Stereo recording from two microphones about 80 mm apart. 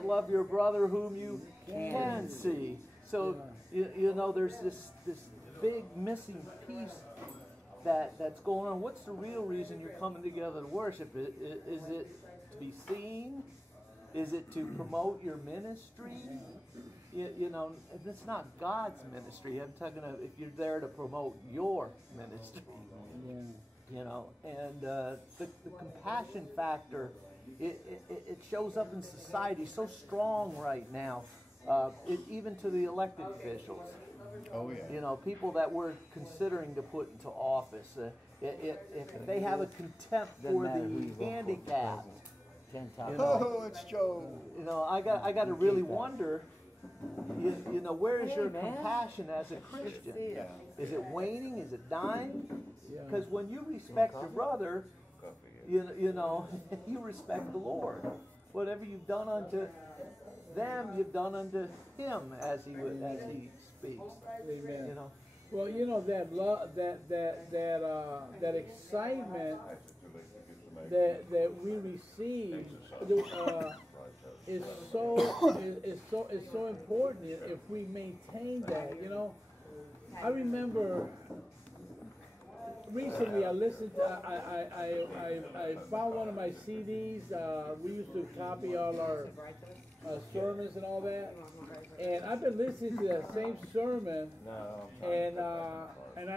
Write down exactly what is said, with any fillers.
Love your brother whom you can see. So, you, you know, there's this, this big missing piece that, that's going on. What's the real reason you're coming together to worship? Is, is it to be seen? Is it to promote your ministry? You, you know, it's not God's ministry. I'm talking about if you're there to promote your ministry. Yeah. You know, and uh, the, the compassion factor, it, it, it shows up in society so strong right now, uh, it, even to the elected officials. Oh, yeah. You know, people that we're considering to put into office. Uh, it, it, if they have a contempt for the handicapped. You know, oh, it's Joe. You know, I got, I got to really wonder. You, you know, where is hey, your man. compassion as a Christian? Yeah. Is it waning? Is it dying? Because when you respect your brother, you, you know, you respect the Lord. Whatever you've done unto them, you've done unto Him as He as He speaks. Amen. You know. Well, you know that love, that that that uh, that excitement that that we receive uh, is so is, is so is so important if we maintain that. You know, I remember recently I listened to I I I, I, I found one of my C Ds. Uh, we used to copy all our uh, sermons and all that, and I've been listening to that same sermon, and uh, and I.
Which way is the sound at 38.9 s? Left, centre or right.
Centre.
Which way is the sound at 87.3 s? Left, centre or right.
Right.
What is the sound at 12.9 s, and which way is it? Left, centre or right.
A man's voice, right.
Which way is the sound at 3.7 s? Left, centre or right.
Centre.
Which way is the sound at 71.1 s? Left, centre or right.
Right.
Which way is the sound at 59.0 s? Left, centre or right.
Centre.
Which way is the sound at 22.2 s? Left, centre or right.
Right.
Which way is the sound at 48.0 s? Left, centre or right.
Left.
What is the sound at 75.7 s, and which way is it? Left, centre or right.
Speech, right.